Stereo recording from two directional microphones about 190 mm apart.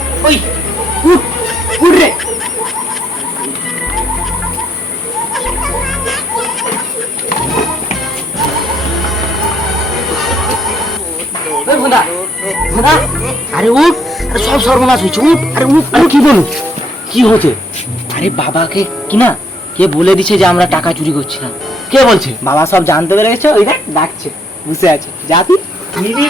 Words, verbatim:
Uy! Uh! Ure! আরে উঠ, আরে সব সর্বনাশ হয়েছে, উঠ, আরে উঠ। আরে কি বলুন, কি হচ্ছে? আরে বাবাকে কি না কে বলে দিচ্ছে যে আমরা টাকা চুরি করছিলাম। কে বলছে? বাবা সব জানতে পেরে গেছে, ওই দেখ ডাকছে, বুঝে আছে। যা তুই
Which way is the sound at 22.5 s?
15° left (ahead or behind).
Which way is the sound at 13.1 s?
Centre (ahead or behind).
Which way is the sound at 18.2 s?
30° left (ahead or behind).